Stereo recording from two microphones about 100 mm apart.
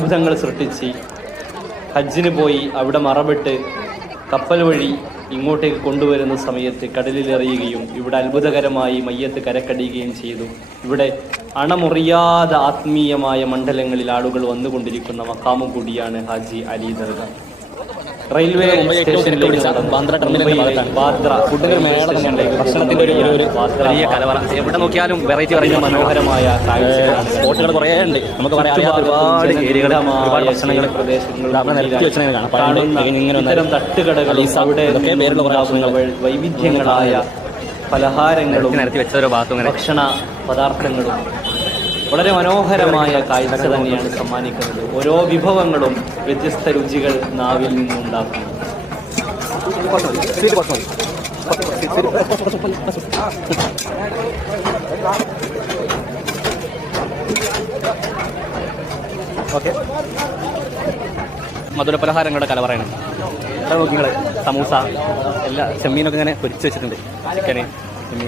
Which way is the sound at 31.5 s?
40° left (ahead or behind).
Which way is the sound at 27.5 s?
55° left (ahead or behind).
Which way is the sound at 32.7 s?
85° left.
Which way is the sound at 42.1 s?
Centre (ahead or behind).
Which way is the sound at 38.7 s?
15° left (ahead or behind).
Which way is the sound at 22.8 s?
75° left (ahead or behind).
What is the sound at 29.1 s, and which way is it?
Speech, 35° left (ahead or behind).